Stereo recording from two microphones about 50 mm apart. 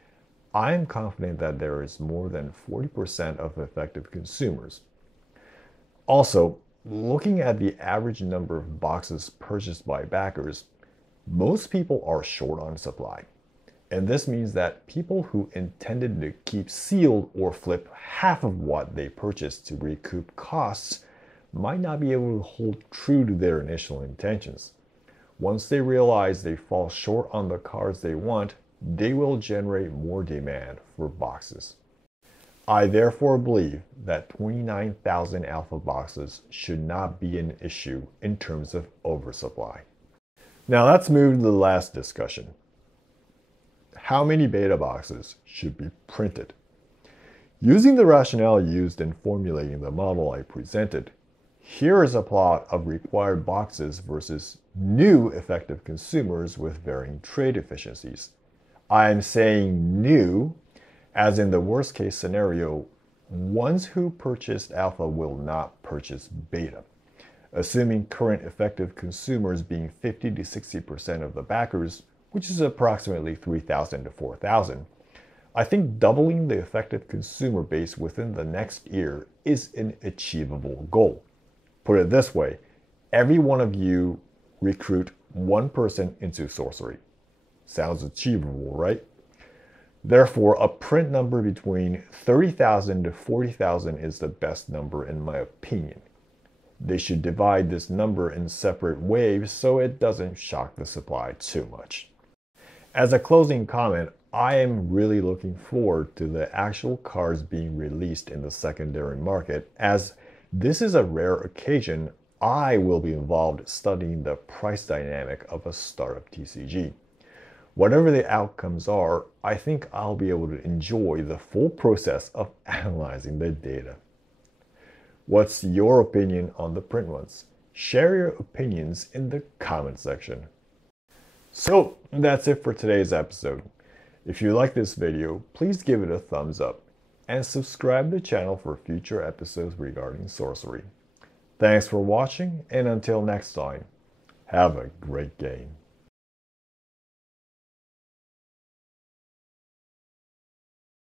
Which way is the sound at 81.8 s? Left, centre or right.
Right.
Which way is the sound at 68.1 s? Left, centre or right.
Right.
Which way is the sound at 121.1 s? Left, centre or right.
Right.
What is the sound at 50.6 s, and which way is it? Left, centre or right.
Speech, right.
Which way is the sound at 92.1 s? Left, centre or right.
Right.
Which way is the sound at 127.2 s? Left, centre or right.
Right.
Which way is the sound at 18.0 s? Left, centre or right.
Right.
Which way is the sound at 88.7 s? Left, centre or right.
Centre.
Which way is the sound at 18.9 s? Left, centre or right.
Centre.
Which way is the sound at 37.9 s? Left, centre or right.
Centre.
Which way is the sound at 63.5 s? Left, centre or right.
Right.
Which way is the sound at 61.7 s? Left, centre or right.
Right.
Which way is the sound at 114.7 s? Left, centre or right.
Right.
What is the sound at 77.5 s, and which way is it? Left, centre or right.
Speech, centre.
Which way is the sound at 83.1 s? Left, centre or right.
Centre.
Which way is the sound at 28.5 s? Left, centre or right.
Right.